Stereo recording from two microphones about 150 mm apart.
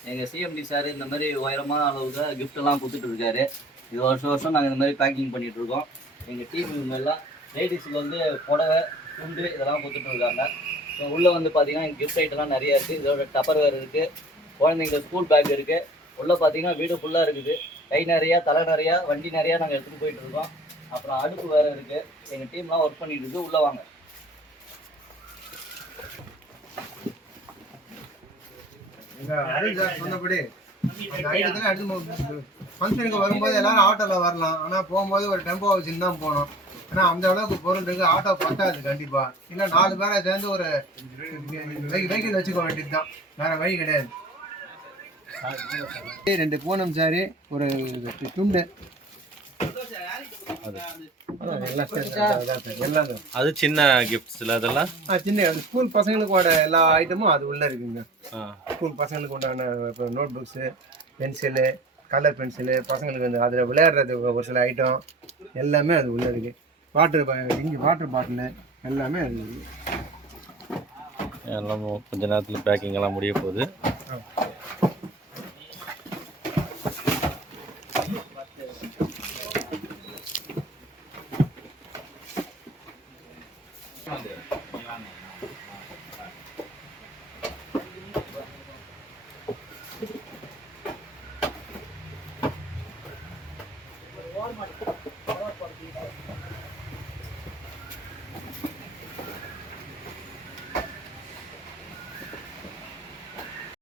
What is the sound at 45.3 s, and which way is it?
Speech, 5° left (ahead or behind).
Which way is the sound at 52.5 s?
65° right (ahead or behind).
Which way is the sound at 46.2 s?
35° right (ahead or behind).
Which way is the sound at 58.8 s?
50° right (ahead or behind).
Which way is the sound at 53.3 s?
Centre (ahead or behind).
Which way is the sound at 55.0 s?
50° right (ahead or behind).